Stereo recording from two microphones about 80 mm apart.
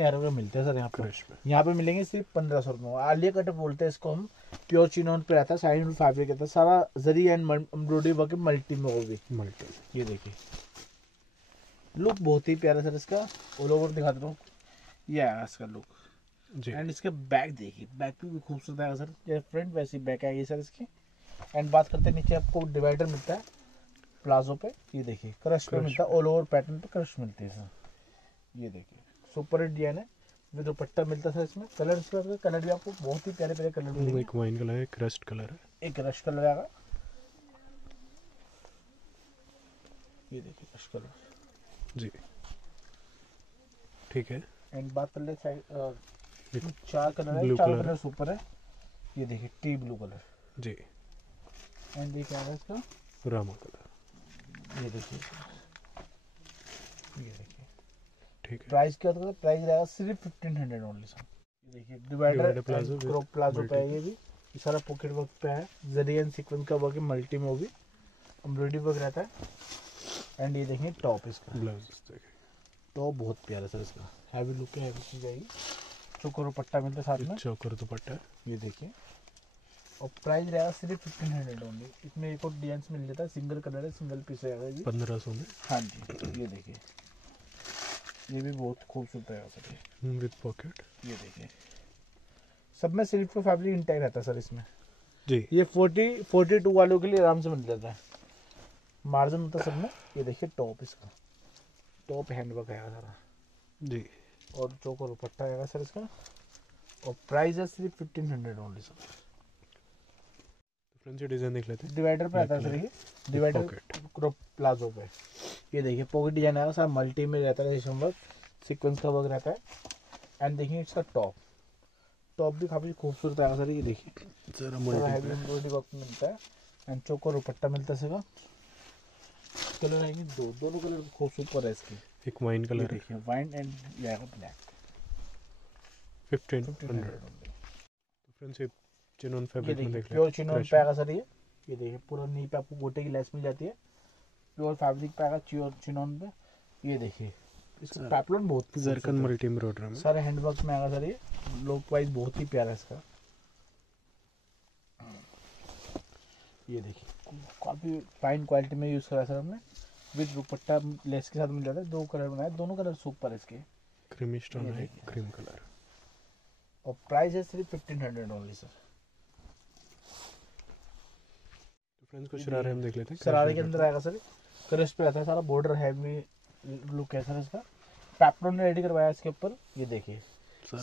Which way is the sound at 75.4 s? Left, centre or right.
Left.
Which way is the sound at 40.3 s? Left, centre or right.
Left.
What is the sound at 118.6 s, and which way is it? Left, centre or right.
Speech, left.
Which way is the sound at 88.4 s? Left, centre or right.
Left.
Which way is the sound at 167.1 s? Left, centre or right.
Left.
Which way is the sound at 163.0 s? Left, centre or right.
Left.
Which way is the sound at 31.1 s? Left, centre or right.
Left.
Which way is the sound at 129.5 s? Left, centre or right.
Left.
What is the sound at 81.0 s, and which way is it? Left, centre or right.
Speech, left.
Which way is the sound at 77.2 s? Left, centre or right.
Centre.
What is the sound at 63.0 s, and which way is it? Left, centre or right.
Speech, left.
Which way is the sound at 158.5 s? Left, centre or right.
Left.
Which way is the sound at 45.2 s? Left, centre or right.
Centre.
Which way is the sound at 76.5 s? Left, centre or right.
Centre.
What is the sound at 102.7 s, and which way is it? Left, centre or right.
Speech, left.